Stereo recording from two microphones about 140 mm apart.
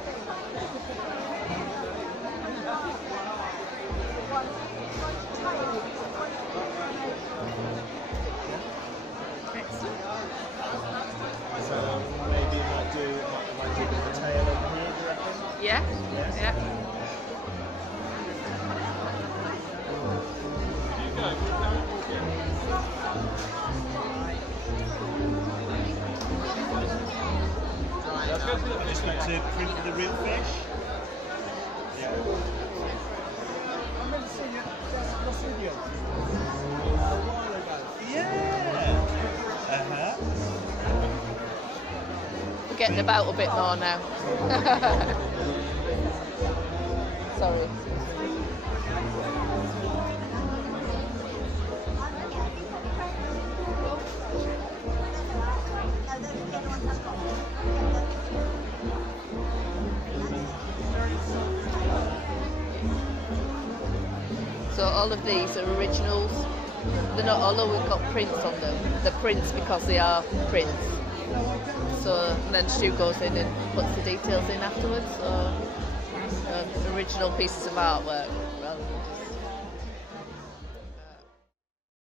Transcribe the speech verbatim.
So maybe you might do, might, might do a bit of a tail over here, do you reckon? Yeah. Yes? Yeah. Just like to print the real fish. Yeah. I remember seeing it Los Videos a while ago. Yeah. Uh huh. We're getting about a bit more now. Sorry. So all of these are originals. They're not, although we've got prints on them, they're prints because they are prints. So and then Stu goes in and puts the details in afterwards. So uh, original pieces of artwork.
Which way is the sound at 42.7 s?
5° left (ahead or behind).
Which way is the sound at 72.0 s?
10° left (ahead or behind).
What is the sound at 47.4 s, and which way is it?
Speech, 25° left (ahead or behind).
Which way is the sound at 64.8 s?
10° left (ahead or behind).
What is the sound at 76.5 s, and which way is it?
Speech, 10° left (ahead or behind).